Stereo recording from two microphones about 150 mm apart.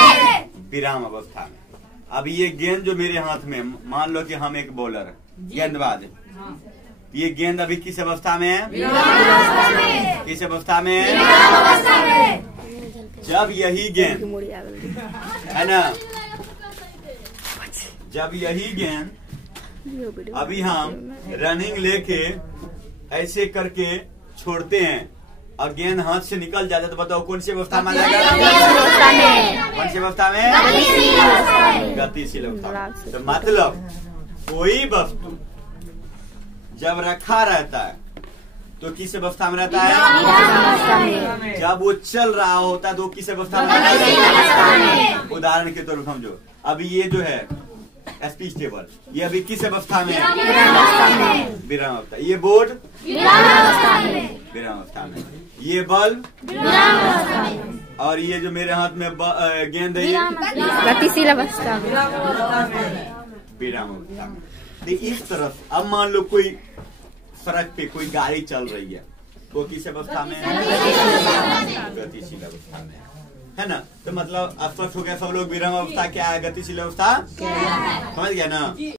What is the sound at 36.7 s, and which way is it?
A man's voice, 25° left (ahead or behind).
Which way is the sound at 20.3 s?
20° left (ahead or behind).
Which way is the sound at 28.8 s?
10° right (ahead or behind).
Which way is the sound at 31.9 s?
20° left (ahead or behind).